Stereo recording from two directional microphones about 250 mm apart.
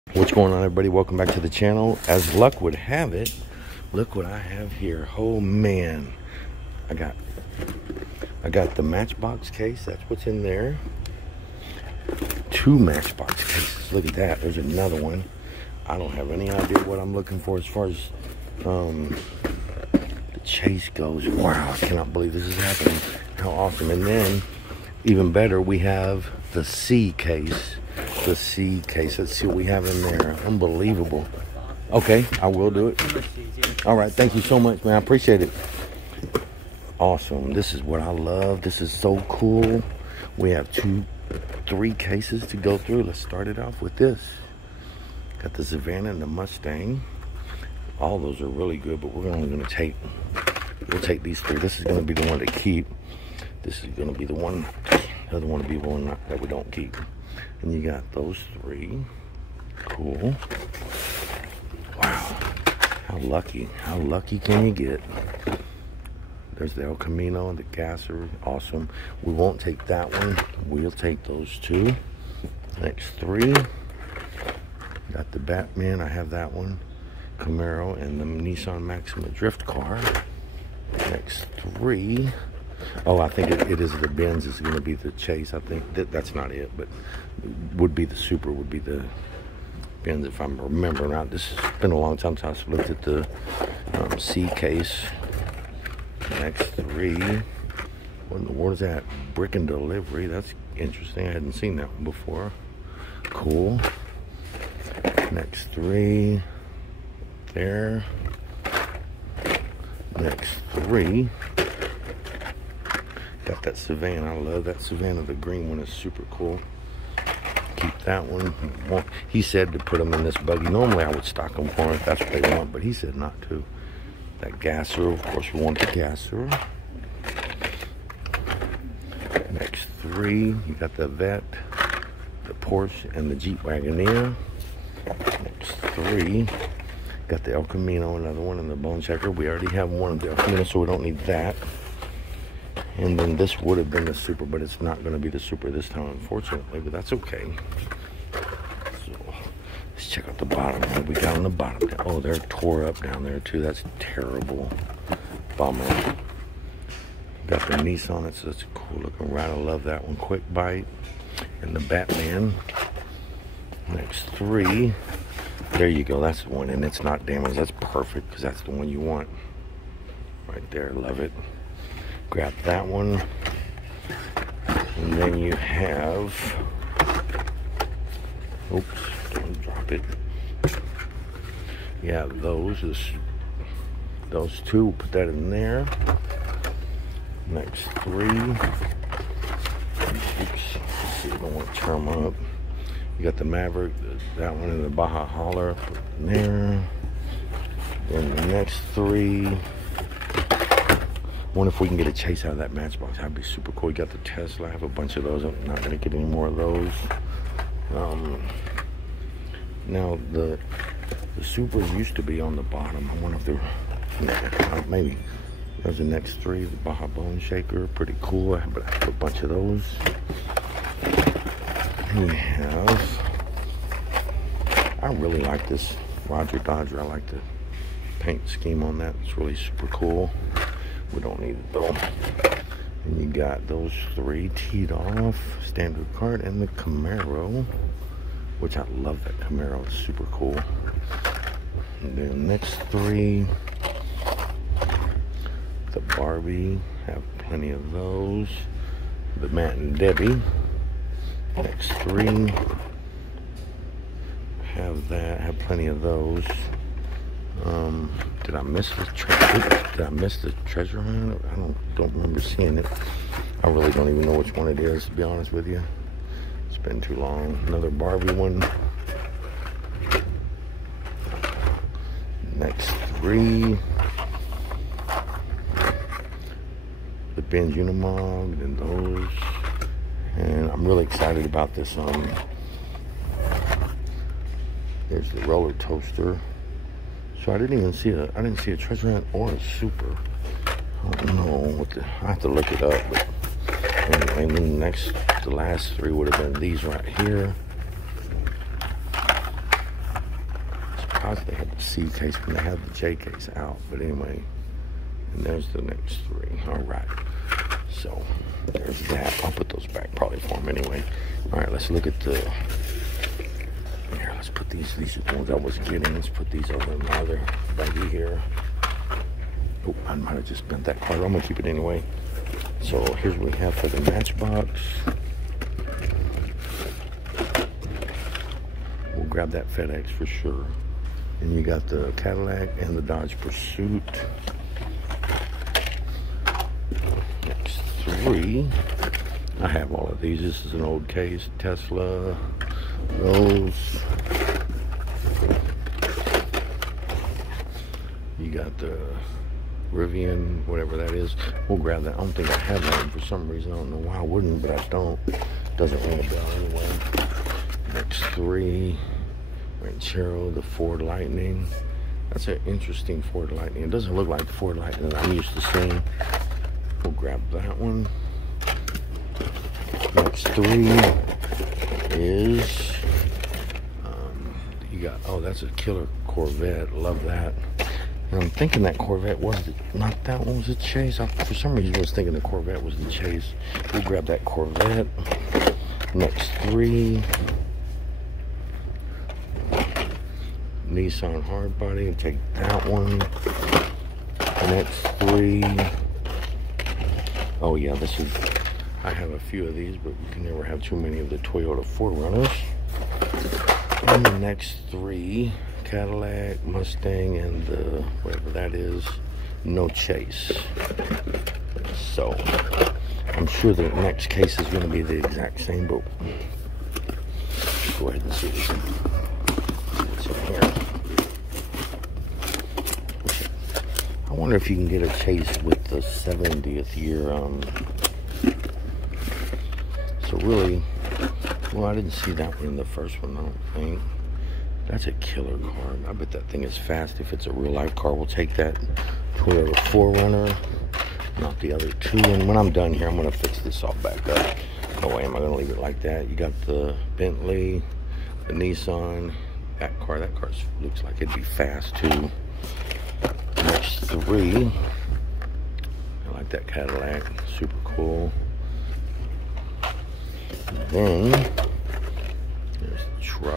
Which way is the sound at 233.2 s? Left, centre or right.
Centre.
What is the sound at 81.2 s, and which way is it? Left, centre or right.
Speech, centre.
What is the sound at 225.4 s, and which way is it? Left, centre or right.
Speech, centre.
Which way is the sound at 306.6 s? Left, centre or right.
Centre.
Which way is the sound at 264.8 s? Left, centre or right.
Centre.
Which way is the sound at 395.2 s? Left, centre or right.
Left.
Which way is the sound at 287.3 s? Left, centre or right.
Centre.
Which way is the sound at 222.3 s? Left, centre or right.
Centre.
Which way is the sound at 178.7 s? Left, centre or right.
Left.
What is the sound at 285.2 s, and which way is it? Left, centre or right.
Speech, centre.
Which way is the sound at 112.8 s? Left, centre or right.
Centre.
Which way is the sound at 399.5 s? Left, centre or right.
Centre.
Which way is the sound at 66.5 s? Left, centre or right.
Centre.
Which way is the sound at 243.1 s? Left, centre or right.
Centre.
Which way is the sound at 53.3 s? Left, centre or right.
Centre.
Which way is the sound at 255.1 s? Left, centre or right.
Centre.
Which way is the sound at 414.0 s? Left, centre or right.
Centre.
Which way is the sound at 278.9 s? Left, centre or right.
Centre.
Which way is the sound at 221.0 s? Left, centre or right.
Centre.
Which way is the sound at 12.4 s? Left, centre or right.
Centre.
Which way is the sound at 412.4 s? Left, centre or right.
Centre.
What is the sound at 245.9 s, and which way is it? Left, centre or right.
Speech, centre.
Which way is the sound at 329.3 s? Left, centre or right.
Centre.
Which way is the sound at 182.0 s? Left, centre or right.
Centre.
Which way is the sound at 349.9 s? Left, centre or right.
Centre.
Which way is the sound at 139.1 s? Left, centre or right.
Centre.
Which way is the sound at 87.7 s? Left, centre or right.
Centre.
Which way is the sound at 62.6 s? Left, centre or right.
Centre.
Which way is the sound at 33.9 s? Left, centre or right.
Centre.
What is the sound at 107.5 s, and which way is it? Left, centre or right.
Speech, centre.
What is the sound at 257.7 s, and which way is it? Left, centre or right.
Speech, centre.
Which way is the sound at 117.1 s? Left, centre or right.
Right.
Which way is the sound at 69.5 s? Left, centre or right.
Centre.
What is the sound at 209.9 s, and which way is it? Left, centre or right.
Speech, centre.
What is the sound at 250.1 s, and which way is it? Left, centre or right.
Speech, centre.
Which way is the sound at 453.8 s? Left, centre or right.
Centre.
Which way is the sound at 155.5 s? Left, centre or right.
Centre.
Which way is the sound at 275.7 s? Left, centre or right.
Centre.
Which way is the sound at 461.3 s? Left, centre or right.
Centre.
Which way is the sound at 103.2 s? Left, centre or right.
Centre.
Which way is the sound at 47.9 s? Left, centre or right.
Centre.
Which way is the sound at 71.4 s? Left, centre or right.
Right.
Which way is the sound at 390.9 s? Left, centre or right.
Centre.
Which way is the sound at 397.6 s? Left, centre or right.
Centre.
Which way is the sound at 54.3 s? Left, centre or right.
Centre.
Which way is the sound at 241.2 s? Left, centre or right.
Centre.